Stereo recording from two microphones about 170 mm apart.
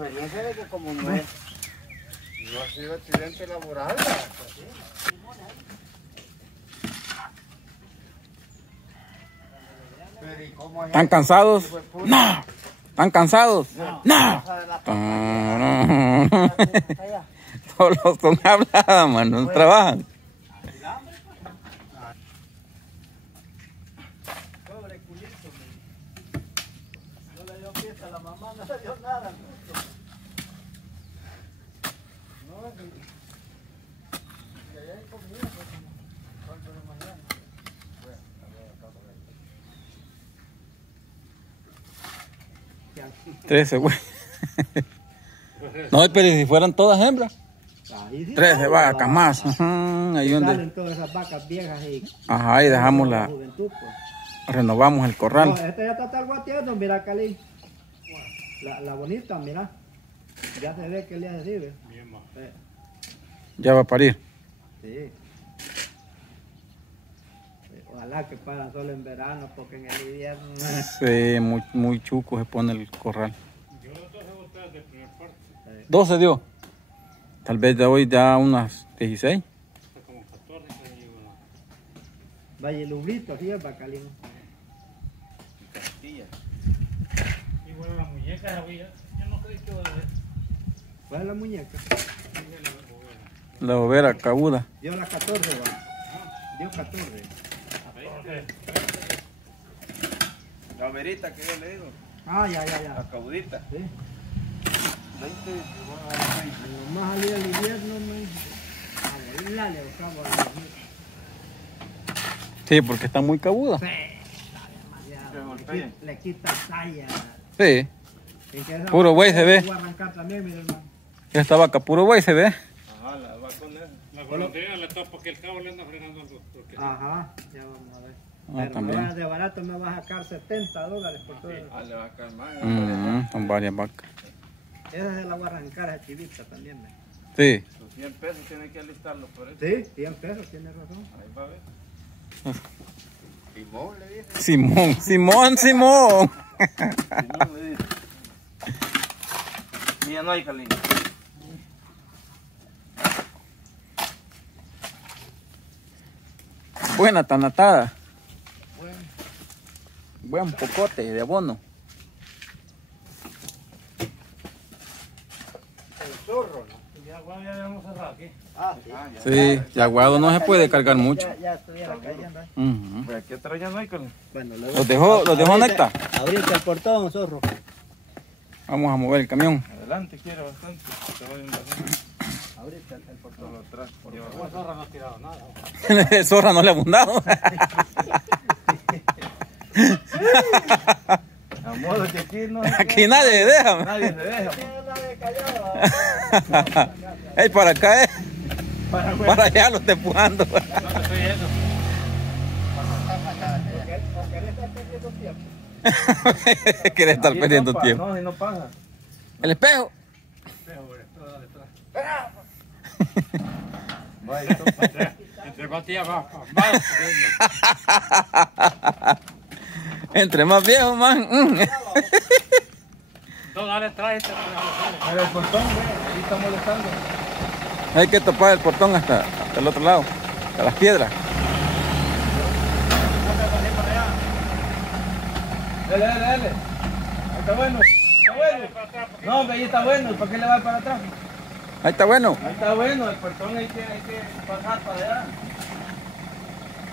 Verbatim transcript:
Experiencia de que como no, no ha sido accidente laboral. ¿Están cansados? No. ¿Están cansados? No. No. Todos los con habla, mano, no trabajan. Pobre culito, no le dio fiesta a la mamá, no le dio nada. trece, güey. No, pero si fueran todas hembras. trece vacas más. Ajá, ahí donde salen todas esas vacas viejas y ajá, y dejamos la, la juventud, pues. Renovamos el corral. No, este ya está guateando, mira, Cali. La, la bonita, mira. Ya se ve que le hace así, ¿ve? Ya va a parir. Sí. Ojalá que paran solo en verano, porque en el invierno... Sí, muy, muy chuco se pone el corral. Yo doce botellas de primer parte. ¿doce dio? Tal vez de hoy ya unas dieciséis. Hasta como catorce se lleva. Vaya el lubrito, así es bacalín. Castilla. Y bueno, la muñeca, había. Yo no creo que va a ver. ¿Cuál es la muñeca? La bobera cabuda. Dio las catorce, va. Dio catorce. La verita que yo le digo. Ah, ya, ya, ya. La cabudita. Sí. veinte, más salida el invierno, me... A volarle, buscamos a la... Sí, porque está muy cabuda. Sí, está demasiado. Le, le quita talla. Sí. Puro güey se ve. Voy a arrancar también, mi hermano. Esta vaca, puro güey se ve. Ajá, la va con esa. La golondrina le topa que el cabo le anda frenando al doctor. Ajá, ya vamos a ver. Ah, pero también. Me de barato me va a sacar setenta dólares por todo. Ah, le va a sacar más. Uh -huh, son varias vacas. Esa se la voy a arrancar a chivita también. ¿Me? Sí. Los cien pesos tiene que alistarlo por eso. Sí, cien pesos, tiene razón. Ahí va a ver. Simón le dije. Simón, Simón, Simón. Simón le dije. Y ya no hay caliño. Buena, tan atada. Buen, Buen pocote de abono. El zorro, ¿no? Ya aguado ya habíamos cerrado aquí. Ah, sí. Ah, ya, sí, ya aguado no se puede cargar mucho. Ya, ya estuviera cayendo. Uh -huh. Pues aquí atrás ya no hay carne. Bueno, luego, ¿Los dejó, los dejó Necta? Ahorita el portón, zorro. Vamos a mover el camión. Adelante, quiere bastante. Se va bastante. Ahorita el portón atrás. El zorra no ha tirado nada. El zorra no le ha abundado. A modo que aquí no. Aquí nadie se deja. Nadie se deja. Ey, para acá, eh. Para, para allá lo estoy empujando. No te estoy yendo. Quiere estar perdiendo tiempo. No, si no pasa. El espejo. El espejo, todo detrás. Vaya, entre, entre más días más, más entre más viejo, más. No, dale, trae este. El portón, güey, ahí está molestando. Hay que topar el portón hasta, hasta el otro lado, hasta las piedras. Dale, dale, dale. Ahí está bueno. Está bueno. No, hombre, ahí está bueno. ¿Para qué le va para atrás? Ahí está bueno. Ahí está bueno. El portón hay que, hay que pasar para allá.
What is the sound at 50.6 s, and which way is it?
A man's voice, 50° right (ahead or behind).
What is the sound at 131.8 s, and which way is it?
A man's voice, 40° right (ahead or behind).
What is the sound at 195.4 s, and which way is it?
Speech, 15° right (ahead or behind).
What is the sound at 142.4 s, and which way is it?
Speech, 15° right (ahead or behind).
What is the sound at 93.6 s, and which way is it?
Speech, 15° right (ahead or behind).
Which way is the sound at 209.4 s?
25° right (ahead or behind).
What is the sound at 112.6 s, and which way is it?
Speech, 5° right (ahead or behind).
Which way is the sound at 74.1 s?
50° right (ahead or behind).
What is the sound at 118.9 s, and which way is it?
Speech, centre (ahead or behind).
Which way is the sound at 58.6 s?
50° right (ahead or behind).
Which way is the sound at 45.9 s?
35° right (ahead or behind).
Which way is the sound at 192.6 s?
20° right (ahead or behind).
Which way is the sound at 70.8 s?
15° right (ahead or behind).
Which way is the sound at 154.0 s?
Centre (ahead or behind).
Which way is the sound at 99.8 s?
55° right (ahead or behind).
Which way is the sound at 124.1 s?
55° right (ahead or behind).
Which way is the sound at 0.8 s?
20° left (ahead or behind).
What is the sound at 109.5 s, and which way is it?
Speech, 65° left (ahead or behind).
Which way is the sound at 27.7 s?
10° left (ahead or behind).